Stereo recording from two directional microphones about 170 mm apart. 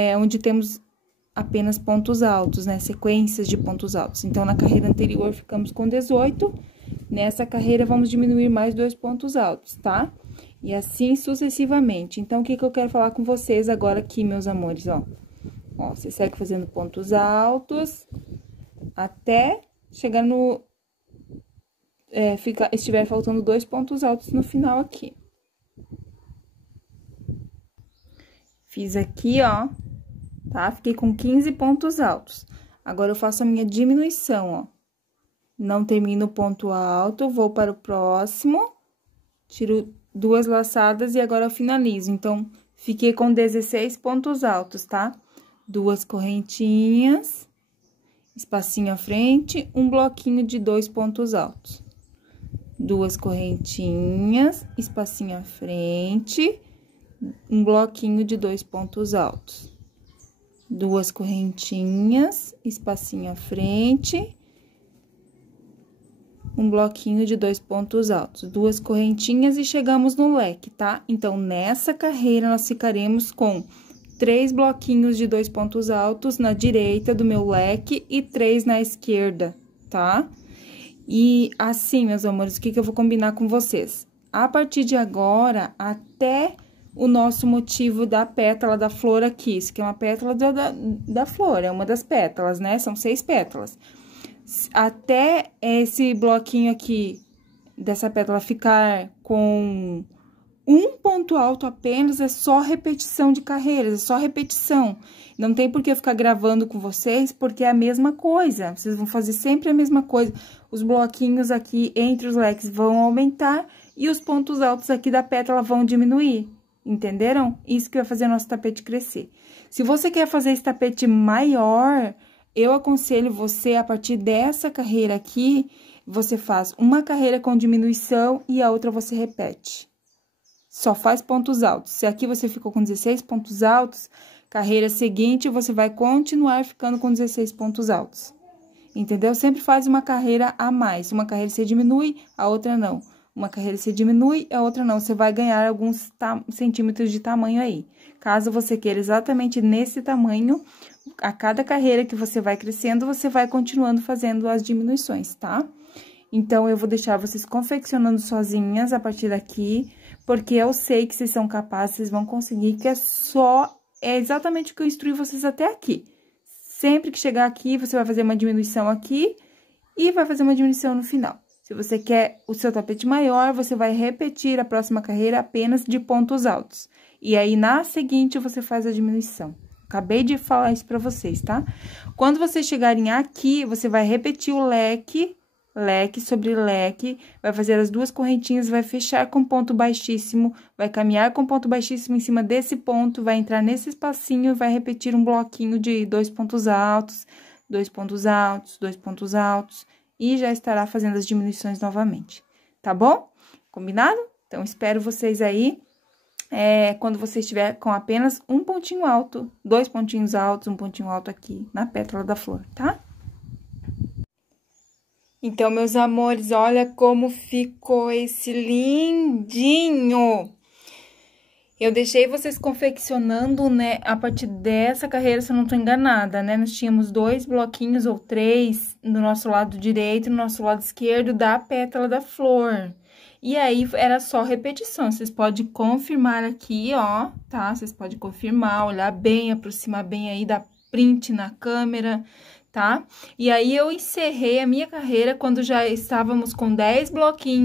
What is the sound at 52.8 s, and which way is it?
Speech, 30° right (ahead or behind).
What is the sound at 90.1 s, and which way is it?
Speech, 35° right (ahead or behind).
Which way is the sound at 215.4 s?
Centre (ahead or behind).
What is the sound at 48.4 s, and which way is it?
Speech, 30° right (ahead or behind).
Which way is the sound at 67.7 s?
35° right (ahead or behind).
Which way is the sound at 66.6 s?
35° right (ahead or behind).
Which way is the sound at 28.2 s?
10° right (ahead or behind).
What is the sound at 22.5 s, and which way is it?
Speech, 30° right (ahead or behind).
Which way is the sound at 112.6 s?
10° right (ahead or behind).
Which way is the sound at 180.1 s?
10° right (ahead or behind).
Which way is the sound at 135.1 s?
35° right (ahead or behind).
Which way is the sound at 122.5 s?
35° right (ahead or behind).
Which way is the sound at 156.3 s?
20° right (ahead or behind).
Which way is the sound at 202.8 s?
10° right (ahead or behind).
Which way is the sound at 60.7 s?
30° right (ahead or behind).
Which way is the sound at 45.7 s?
35° right (ahead or behind).